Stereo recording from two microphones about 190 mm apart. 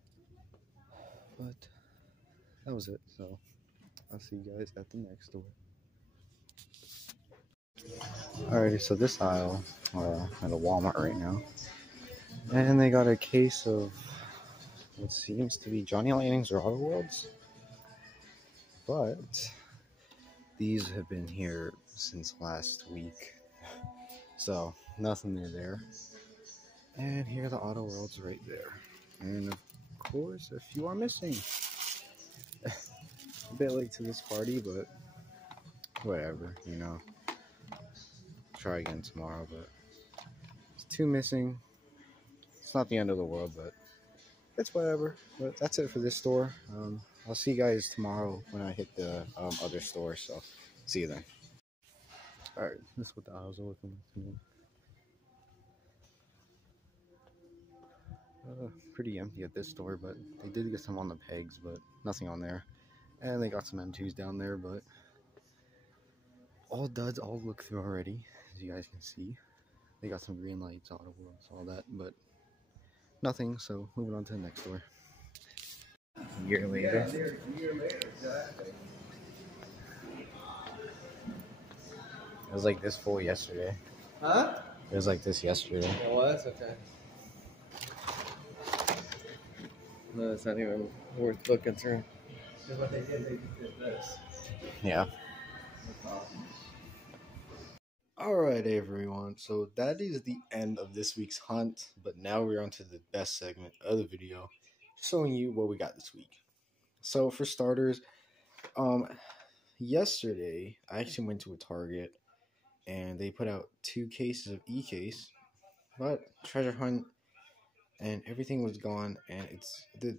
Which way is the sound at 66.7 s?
20° right (ahead or behind).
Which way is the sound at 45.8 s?
15° right (ahead or behind).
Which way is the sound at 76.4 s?
10° right (ahead or behind).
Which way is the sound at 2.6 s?
50° right (ahead or behind).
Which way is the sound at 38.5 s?
5° right (ahead or behind).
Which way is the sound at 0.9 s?
45° right (ahead or behind).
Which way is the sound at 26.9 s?
10° right (ahead or behind).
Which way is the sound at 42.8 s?
5° left (ahead or behind).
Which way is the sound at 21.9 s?
20° left (ahead or behind).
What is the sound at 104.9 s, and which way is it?
Speech, 15° right (ahead or behind).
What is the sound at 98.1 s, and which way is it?
Speech, centre (ahead or behind).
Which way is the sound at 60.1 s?
15° right (ahead or behind).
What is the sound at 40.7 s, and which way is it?
Speech, 5° right (ahead or behind).